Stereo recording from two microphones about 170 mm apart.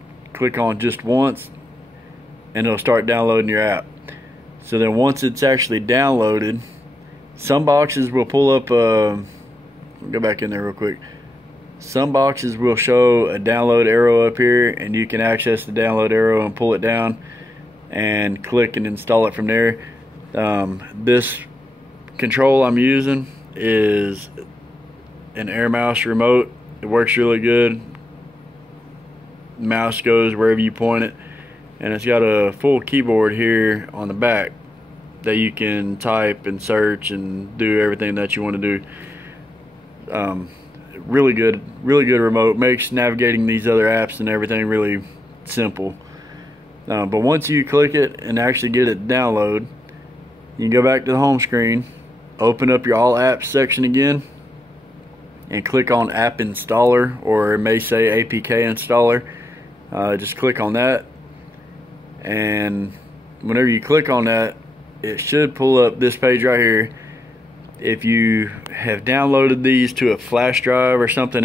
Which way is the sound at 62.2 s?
15° right (ahead or behind).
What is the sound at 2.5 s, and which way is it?
Speech, 15° right (ahead or behind).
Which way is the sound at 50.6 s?
20° right (ahead or behind).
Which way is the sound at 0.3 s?
15° right (ahead or behind).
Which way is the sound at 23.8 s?
10° right (ahead or behind).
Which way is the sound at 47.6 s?
15° right (ahead or behind).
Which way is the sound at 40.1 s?
10° right (ahead or behind).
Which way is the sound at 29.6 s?
10° right (ahead or behind).